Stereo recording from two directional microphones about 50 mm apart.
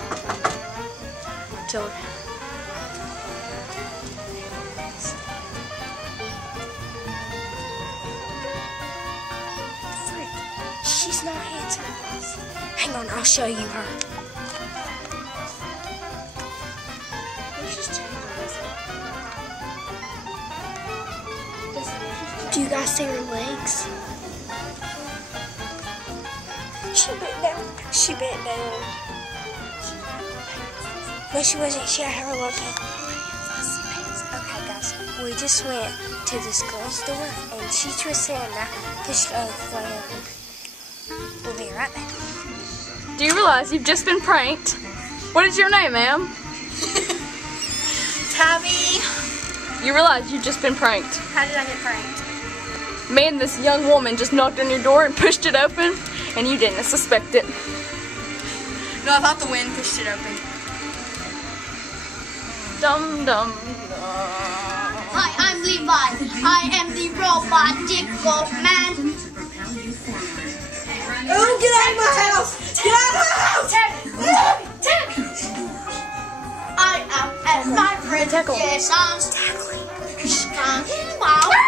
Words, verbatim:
Children. Freak, she's not answering us. Hang on, I'll show you her. Let's just check this. Do you guys see her legs? She bent down. She bent down. No, she wasn't. She had her left hand. Okay, guys. We just went to this girl's store, and she twisted and I pushed her over. We'll be right back. Do you realize you've just been pranked? What is your name, ma'am? Tabby. You realize you've just been pranked? How did I get pranked? Me and this young woman just knocked on your door and pushed it open, and you didn't suspect it. No, I thought the wind pushed it open. Dum dum. Hi, I'm Levi. I am the robotical man. Oh, get out of my house! Get out of my house! Ted! Ted! I am a my friend. Yes, I'm tackling.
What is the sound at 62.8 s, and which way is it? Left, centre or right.
Music, centre.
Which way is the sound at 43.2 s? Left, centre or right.
Centre.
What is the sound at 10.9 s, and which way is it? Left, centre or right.
Music, centre.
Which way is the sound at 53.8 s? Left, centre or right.
Left.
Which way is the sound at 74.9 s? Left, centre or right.
Right.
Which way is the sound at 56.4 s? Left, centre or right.
Left.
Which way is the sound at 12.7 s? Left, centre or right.
Centre.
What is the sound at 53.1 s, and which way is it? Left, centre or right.
Speech, centre.